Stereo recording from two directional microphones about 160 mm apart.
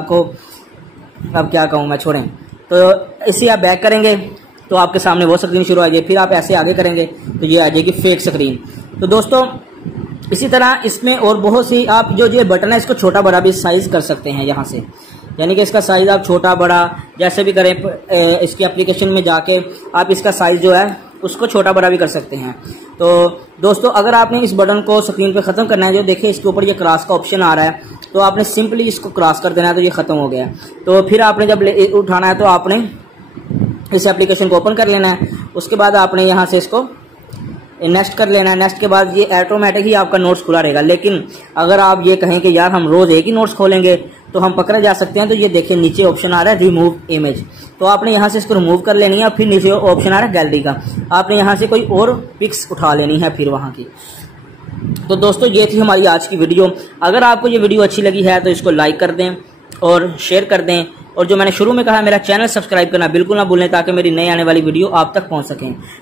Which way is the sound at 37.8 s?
25° right (ahead or behind).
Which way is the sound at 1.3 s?
20° right (ahead or behind).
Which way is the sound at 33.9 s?
20° right (ahead or behind).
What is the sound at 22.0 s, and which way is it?
Speech, 15° right (ahead or behind).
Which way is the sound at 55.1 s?
25° right (ahead or behind).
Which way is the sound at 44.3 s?
20° right (ahead or behind).